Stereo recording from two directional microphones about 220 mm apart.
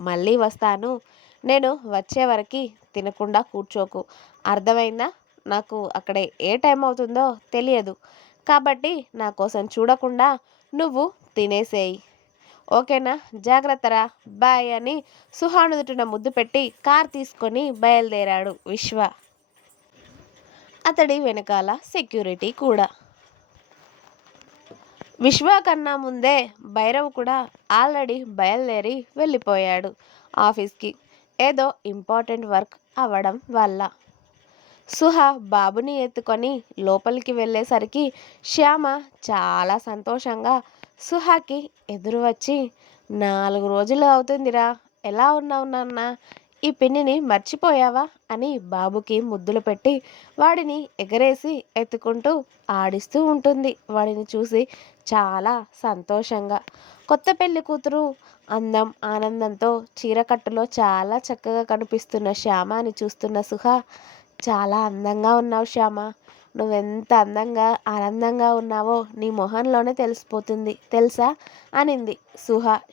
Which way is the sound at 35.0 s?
20° left (ahead or behind).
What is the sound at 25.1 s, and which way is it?
A woman's voice, 20° left (ahead or behind).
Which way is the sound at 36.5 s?
20° left (ahead or behind).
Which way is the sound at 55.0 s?
20° left (ahead or behind).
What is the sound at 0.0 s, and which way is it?
Speech, 25° left (ahead or behind).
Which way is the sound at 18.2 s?
25° left (ahead or behind).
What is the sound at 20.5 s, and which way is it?
A woman's voice, 30° left (ahead or behind).